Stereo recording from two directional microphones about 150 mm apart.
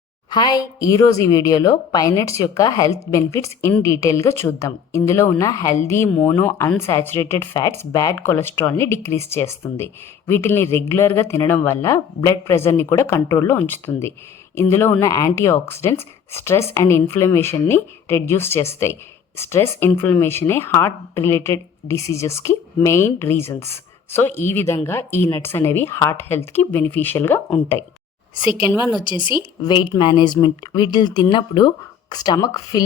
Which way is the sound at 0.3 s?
30° left (ahead or behind).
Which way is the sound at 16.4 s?
15° left (ahead or behind).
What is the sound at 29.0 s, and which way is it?
Speech, 30° left (ahead or behind).